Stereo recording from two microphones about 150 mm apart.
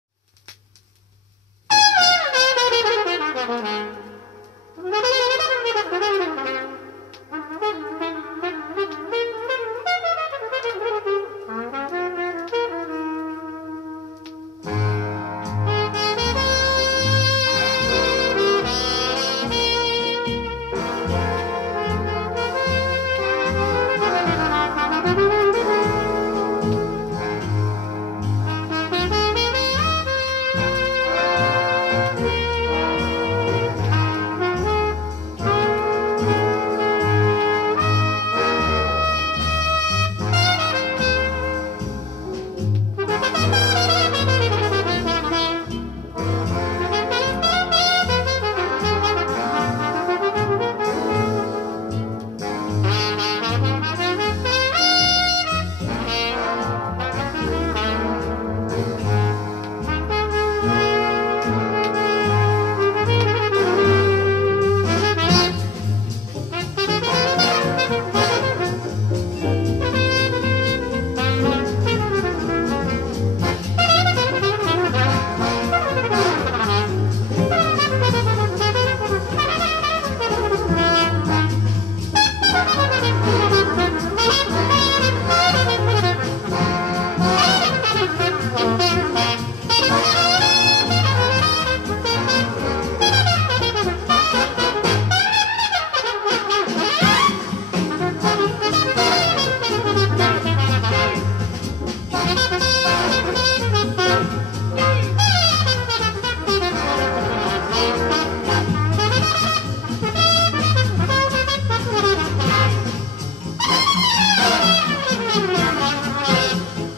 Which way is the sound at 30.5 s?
25° right (ahead or behind).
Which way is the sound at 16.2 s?
25° right (ahead or behind).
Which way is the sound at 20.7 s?
25° right (ahead or behind).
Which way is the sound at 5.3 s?
45° right (ahead or behind).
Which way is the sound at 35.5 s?
25° right (ahead or behind).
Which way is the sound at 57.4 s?
20° right (ahead or behind).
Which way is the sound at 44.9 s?
50° right (ahead or behind).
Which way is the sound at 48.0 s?
25° right (ahead or behind).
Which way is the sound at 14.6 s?
25° right (ahead or behind).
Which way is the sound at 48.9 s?
25° right (ahead or behind).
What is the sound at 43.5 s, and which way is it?
Music, 25° right (ahead or behind).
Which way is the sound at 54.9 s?
25° right (ahead or behind).